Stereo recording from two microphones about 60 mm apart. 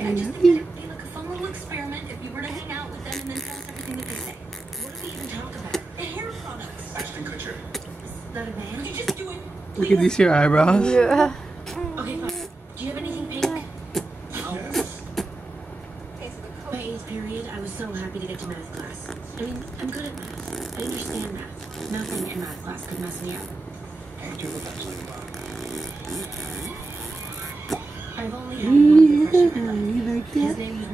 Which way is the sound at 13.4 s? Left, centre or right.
Centre.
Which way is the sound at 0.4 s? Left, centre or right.
Centre.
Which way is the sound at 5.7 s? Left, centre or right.
Centre.